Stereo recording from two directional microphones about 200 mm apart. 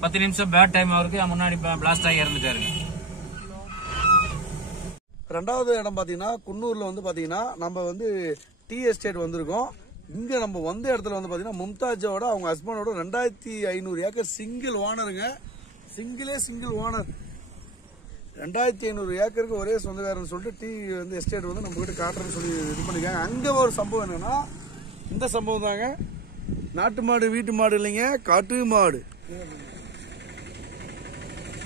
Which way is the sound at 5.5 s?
20° left (ahead or behind).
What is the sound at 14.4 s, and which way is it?
Speech, 65° left (ahead or behind).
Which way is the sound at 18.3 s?
45° left (ahead or behind).